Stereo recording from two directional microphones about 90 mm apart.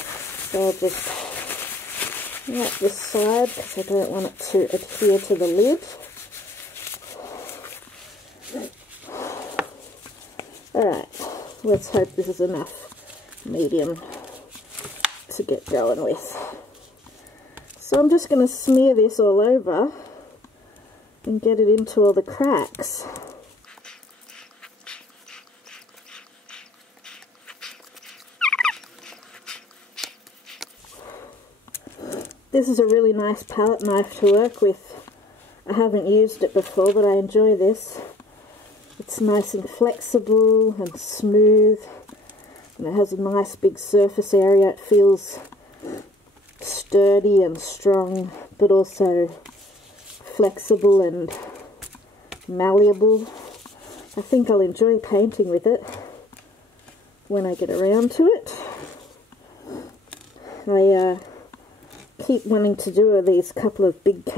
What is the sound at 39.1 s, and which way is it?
Speech, 40° left (ahead or behind).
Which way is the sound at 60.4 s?
40° left (ahead or behind).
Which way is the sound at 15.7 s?
35° left (ahead or behind).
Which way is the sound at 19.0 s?
40° left (ahead or behind).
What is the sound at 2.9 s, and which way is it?
Speech, 40° left (ahead or behind).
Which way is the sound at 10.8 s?
35° left (ahead or behind).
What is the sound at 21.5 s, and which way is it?
Speech, 30° left (ahead or behind).